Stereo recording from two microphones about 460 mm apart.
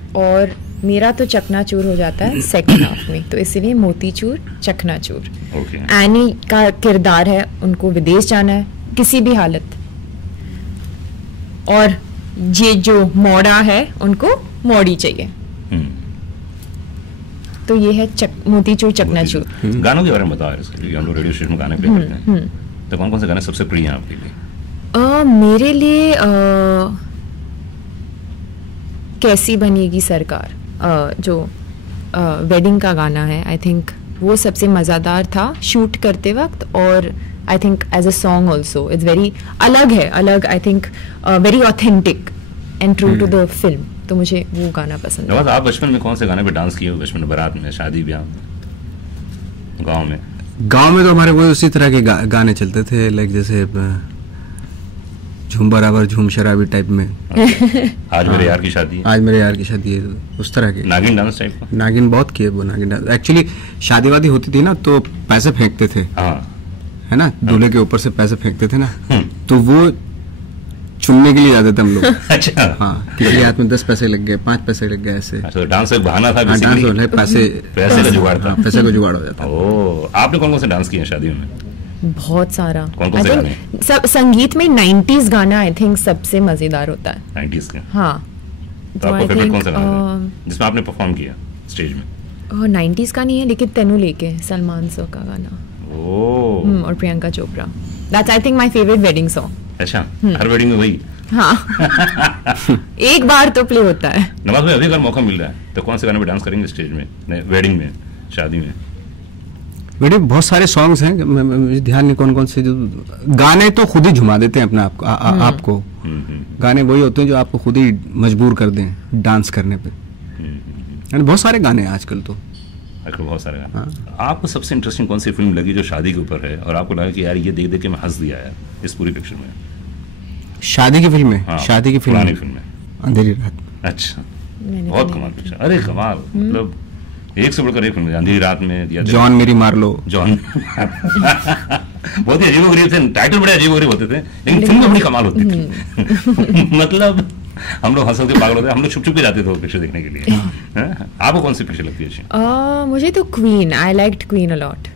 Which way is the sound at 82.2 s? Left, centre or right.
Left.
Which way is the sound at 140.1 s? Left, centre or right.
Left.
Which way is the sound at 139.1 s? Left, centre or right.
Right.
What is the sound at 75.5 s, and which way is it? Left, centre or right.
Speech, left.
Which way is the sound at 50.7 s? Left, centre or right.
Right.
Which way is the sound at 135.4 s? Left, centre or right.
Left.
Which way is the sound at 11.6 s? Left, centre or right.
Left.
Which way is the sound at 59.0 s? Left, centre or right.
Right.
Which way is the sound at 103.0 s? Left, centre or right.
Left.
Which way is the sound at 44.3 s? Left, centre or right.
Left.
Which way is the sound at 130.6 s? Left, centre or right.
Right.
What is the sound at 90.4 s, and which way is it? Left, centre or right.
A man's voice, left.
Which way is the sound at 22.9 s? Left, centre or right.
Left.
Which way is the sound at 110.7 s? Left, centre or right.
Right.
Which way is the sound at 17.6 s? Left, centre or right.
Left.